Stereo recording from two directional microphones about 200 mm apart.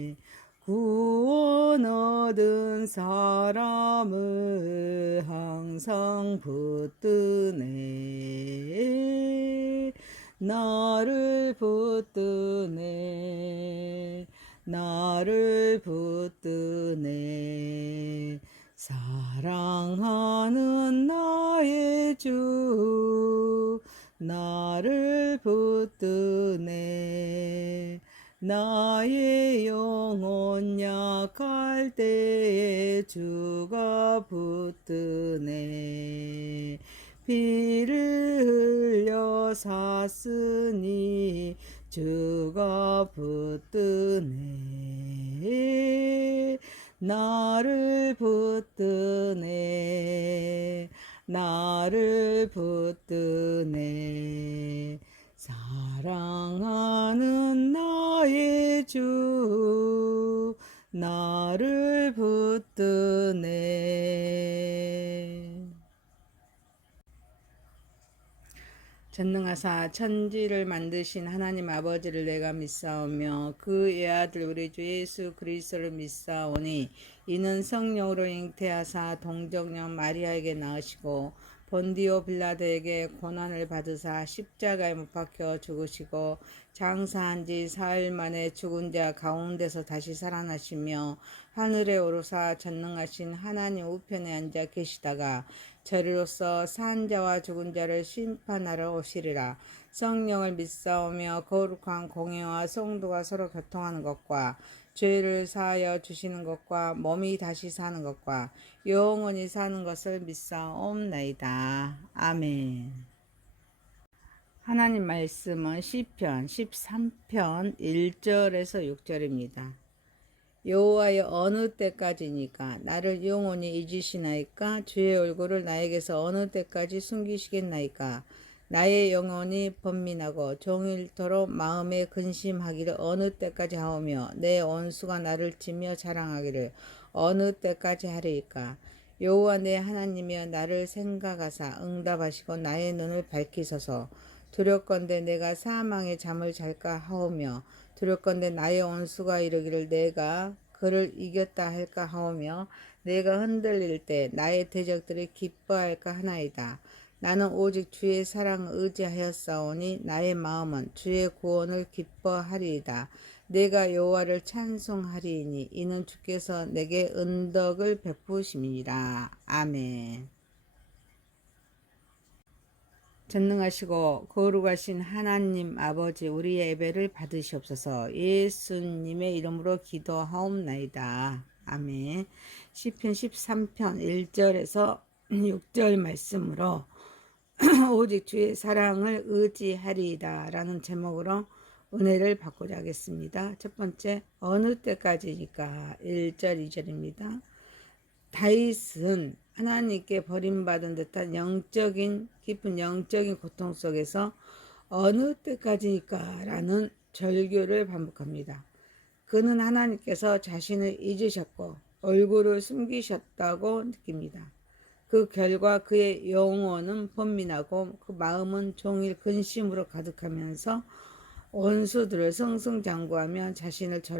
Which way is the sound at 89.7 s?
30° right (ahead or behind).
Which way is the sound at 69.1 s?
35° right (ahead or behind).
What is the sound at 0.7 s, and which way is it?
Mantra, 35° right (ahead or behind).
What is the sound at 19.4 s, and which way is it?
Mantra, 35° right (ahead or behind).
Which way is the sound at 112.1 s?
35° right (ahead or behind).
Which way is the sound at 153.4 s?
25° right (ahead or behind).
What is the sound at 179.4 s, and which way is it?
Speech, 30° right (ahead or behind).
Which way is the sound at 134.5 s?
25° right (ahead or behind).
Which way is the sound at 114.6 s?
30° right (ahead or behind).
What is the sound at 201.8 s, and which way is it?
Speech, 30° right (ahead or behind).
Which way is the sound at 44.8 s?
35° right (ahead or behind).